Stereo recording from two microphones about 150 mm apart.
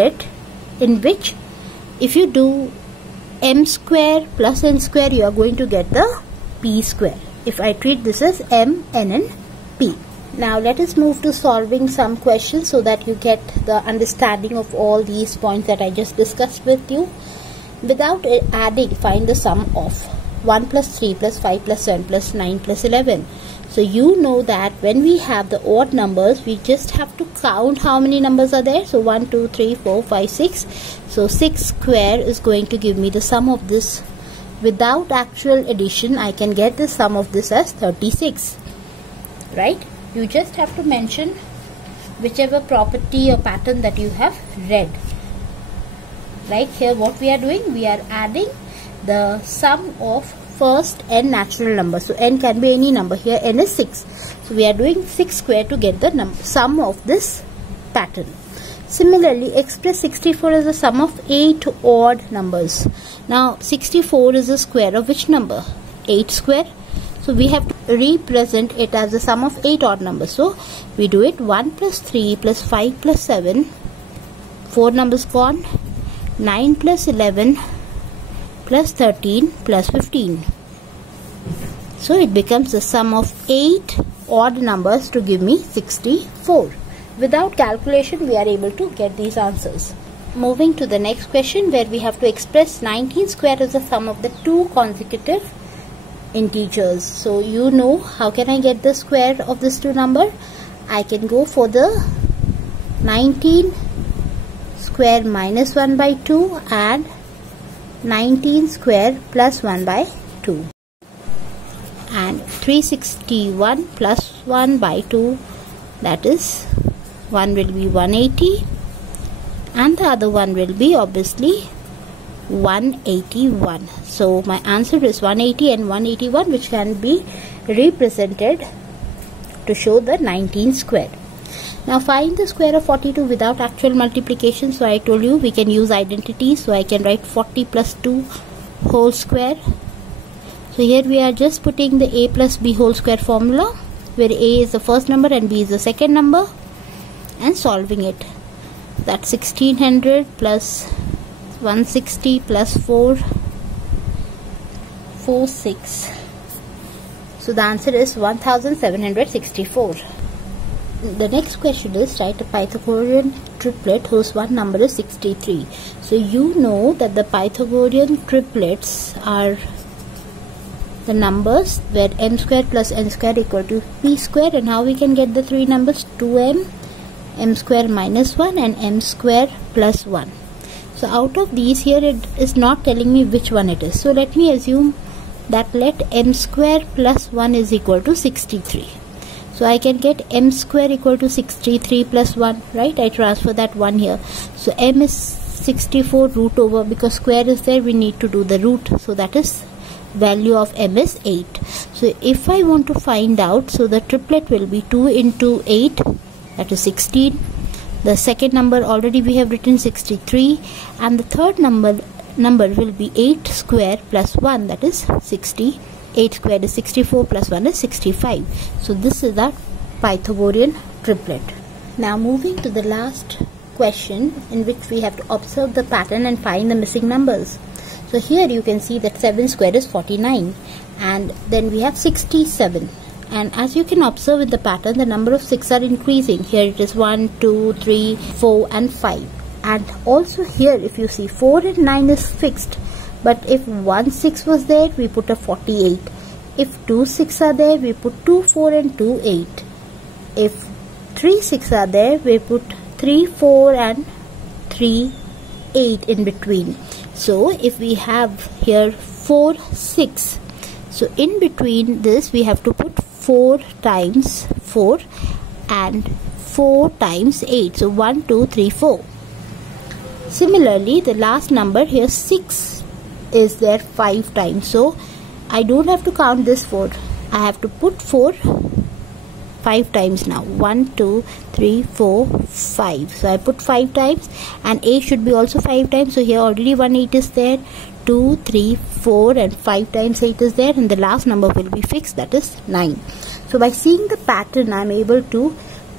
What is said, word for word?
in which if you do m square plus n square, you are going to get the p square. If I treat this as m, n and p. Now let us move to solving some questions so that you get the understanding of all these points that I just discussed with you. Without adding, find the sum of one plus three plus five plus seven plus nine plus eleven. So you know that when we have the odd numbers, we just have to count how many numbers are there. So one, two, three, four, five, six. So six square is going to give me the sum of this. Without actual addition, I can get the sum of this as thirty-six. Right? You just have to mention whichever property or pattern that you have read. Like here what we are doing, we are adding the sum of first n natural number. So n can be any number. Here n is six. So we are doing six square to get the number, sum of this pattern. Similarly, express sixty-four as a sum of eight odd numbers. Now sixty-four is a square of which number? eight square. So we have to represent it as the sum of eight odd numbers. So we do it one plus three plus five plus seven. four numbers gone. nine plus eleven plus thirteen plus fifteen. So it becomes the sum of eight odd numbers to give me sixty-four. Without calculation, we are able to get these answers. Moving to the next question, where we have to express nineteen square as the sum of the two consecutive integers. So you know, how can I get the square of this two number? I can go for the nineteen square minus one by two and nineteen square plus one by two, and three hundred sixty-one plus one by two, that is one will be one hundred eighty and the other one will be obviously one hundred eighty-one. So my answer is one hundred eighty and one hundred eighty-one, which can be represented to show the nineteen square. Now find the square of forty-two without actual multiplication. So I told you we can use identity. So I can write forty plus two whole square. So here we are just putting the a plus b whole square formula, where a is the first number and b is the second number, and solving it. That's sixteen hundred plus one hundred sixty plus four, four, six. So the answer is one thousand seven hundred sixty-four. The next question is, write a Pythagorean triplet whose one number is sixty-three. So you know that the Pythagorean triplets are the numbers where m square plus n square equal to p square, and how we can get the three numbers? two m, m square minus one and m square plus one. So out of these, here it is not telling me which one it is. So let me assume that let m square plus one is equal to sixty-three. So I can get m square equal to sixty-three plus one, right? I transfer that one here. So m is sixty-four root over, because square is there, we need to do the root. So that is value of m is eight. So if I want to find out, so the triplet will be two into eight, that is sixteen. The second number already we have written sixty-three, and the third number number will be eight square plus one, that is sixty. eight square is sixty-four plus one is sixty-five. So this is the Pythagorean triplet. Now moving to the last question, in which we have to observe the pattern and find the missing numbers. So here you can see that seven square is forty-nine, and then we have sixty-seven. And as you can observe in the pattern, the number of six are increasing. Here it is one, two, three, four and five. And also here if you see, four and nine is fixed. But if one six was there, we put a forty-eight. If two six are there, we put two four and two eight. If three six are there, we put three four and three eight in between. So if we have here four six, so in between this we have to put four times four and four times eight. So one, two, three, four. Similarly, the last number here, six, is there five times. So I don't have to count this four. I have to put four five times now. one, two, three, four, five. So I put five times, and eight should be also five times. So here already one eight is there. two, three, four and five times eight is there, and the last number will be fixed, that is nine. So by seeing the pattern, I am able to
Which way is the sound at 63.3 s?
40° right (ahead or behind).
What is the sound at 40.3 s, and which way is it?
A woman's voice, 90° right.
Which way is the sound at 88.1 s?
20° right (ahead or behind).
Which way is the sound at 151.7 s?
45° right (ahead or behind).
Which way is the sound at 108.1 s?
20° right (ahead or behind).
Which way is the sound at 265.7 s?
45° right (ahead or behind).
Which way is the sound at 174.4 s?
35° right (ahead or behind).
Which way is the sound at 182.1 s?
45° right (ahead or behind).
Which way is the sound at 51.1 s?
20° right (ahead or behind).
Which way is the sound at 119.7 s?
45° right (ahead or behind).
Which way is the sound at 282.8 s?
45° right (ahead or behind).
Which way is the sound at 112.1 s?
40° right (ahead or behind).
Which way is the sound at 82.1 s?
45° right (ahead or behind).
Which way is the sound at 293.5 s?
20° right (ahead or behind).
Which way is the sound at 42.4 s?
85° right.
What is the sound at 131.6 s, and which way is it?
A woman's voice, 25° right (ahead or behind).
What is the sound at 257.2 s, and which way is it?
Speech, 50° right (ahead or behind).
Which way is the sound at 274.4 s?
50° right (ahead or behind).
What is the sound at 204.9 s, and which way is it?
A woman's voice, 45° right (ahead or behind).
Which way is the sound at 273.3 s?
20° right (ahead or behind).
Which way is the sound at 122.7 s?
40° right (ahead or behind).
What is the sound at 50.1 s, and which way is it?
A woman's voice, 50° right (ahead or behind).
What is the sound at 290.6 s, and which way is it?
A woman's voice, 40° right (ahead or behind).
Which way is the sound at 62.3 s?
25° right (ahead or behind).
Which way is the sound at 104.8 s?
20° right (ahead or behind).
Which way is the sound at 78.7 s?
50° right (ahead or behind).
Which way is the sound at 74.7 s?
35° right (ahead or behind).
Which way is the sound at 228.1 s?
25° right (ahead or behind).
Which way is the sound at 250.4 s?
20° right (ahead or behind).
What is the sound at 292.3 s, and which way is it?
A woman's voice, 30° right (ahead or behind).